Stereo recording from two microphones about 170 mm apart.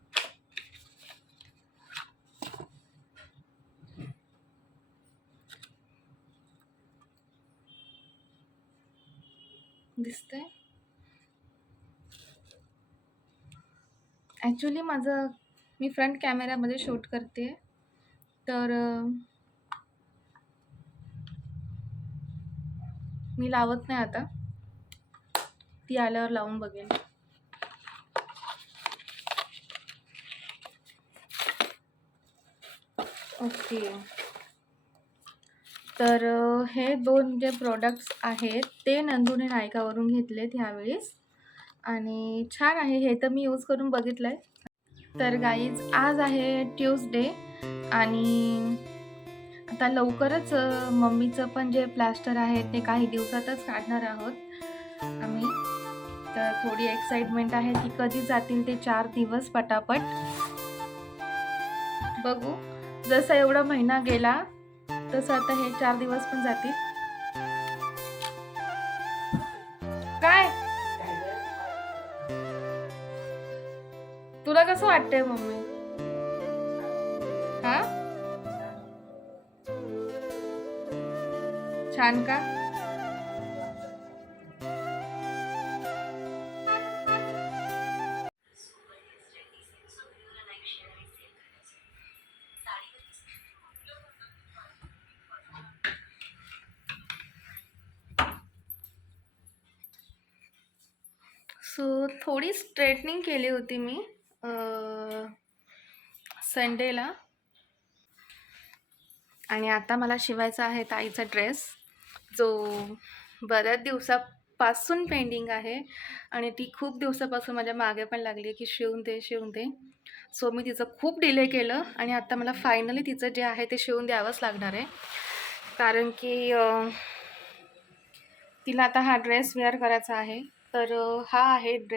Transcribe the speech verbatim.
दिसतंय? ॲक्च्युली माझं मी फ्रंट कॅमेऱ्यामध्ये शूट करते, तर मी लावत नाही आता, ती आल्यावर लावून बघेन. ओके, तर हे दोन जे प्रोडक्ट्स आहेत ते नंदुनी नायकावरून घेतलेत ह्यावेळेस, आणि छान आहे. हे तर मी यूज करून बघितलं आहे. तर गाईज, आज आहे ट्यूसडे आणि आता लवकरच मम्मीचं पण जे प्लास्टर आहे ते काही दिवसातच काढणार आहोत आम्ही. तर थोडी एक्साइटमेंट आहे की कधी जातील ते चार दिवस पटापट. बघू, जसा एवढा महिना गेला तसं आता हे चार दिवस पण जातील. काय तुला कसं वाटतंय मम्मी? हा, छान का? सो थोडी स्ट्रेटनिंग केली होती मी संडेला, आणि आता मला शिवायचा आहे ताईचा ड्रेस, जो बऱ्याच दिवसापासून पेंडिंग आहे आणि ती खूप दिवसापासून माझ्या मागे पण लागली की शिवून दे शिवून दे. सो मी तिचं खूप डिले केलं आणि आता मला फायनली तिचं जे आहे ते शिवून द्यावंच लागणार आहे, कारण की तिला आता हा ड्रेस वेअर करायचा आहे. तर हा आहे ड्रेस.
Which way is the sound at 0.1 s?
5° left (ahead or behind).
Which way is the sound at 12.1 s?
30° right (ahead or behind).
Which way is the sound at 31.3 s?
85° left.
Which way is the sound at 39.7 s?
5° right (ahead or behind).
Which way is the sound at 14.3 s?
Centre (ahead or behind).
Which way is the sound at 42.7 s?
10° left (ahead or behind).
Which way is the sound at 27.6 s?
10° left (ahead or behind).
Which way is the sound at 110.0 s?
15° right (ahead or behind).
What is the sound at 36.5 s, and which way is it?
Speech, 5° right (ahead or behind).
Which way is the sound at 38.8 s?
5° right (ahead or behind).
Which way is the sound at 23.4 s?
Centre (ahead or behind).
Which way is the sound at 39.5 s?
5° left (ahead or behind).